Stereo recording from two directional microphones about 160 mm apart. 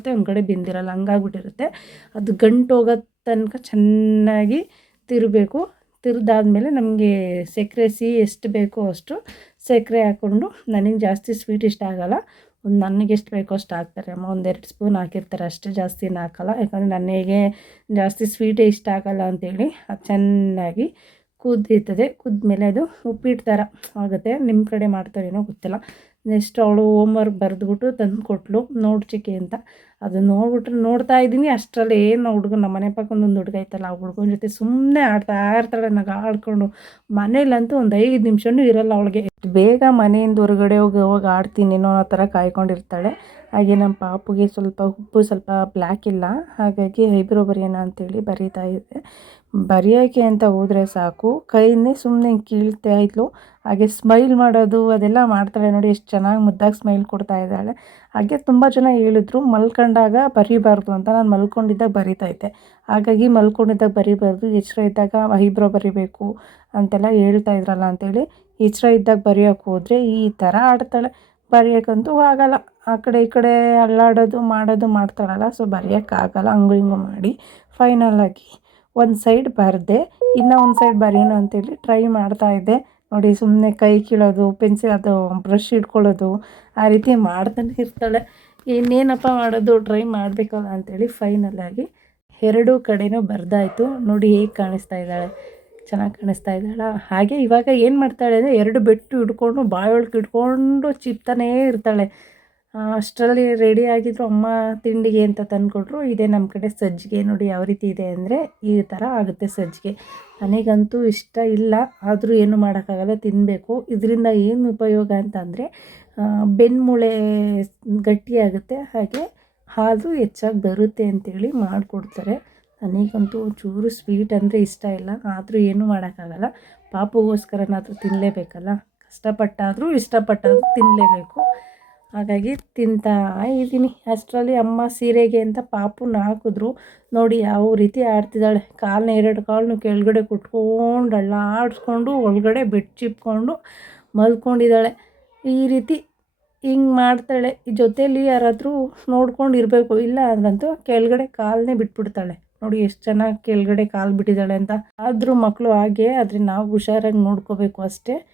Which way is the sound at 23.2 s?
10° right (ahead or behind).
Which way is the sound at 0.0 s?
5° right (ahead or behind).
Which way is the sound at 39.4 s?
25° right (ahead or behind).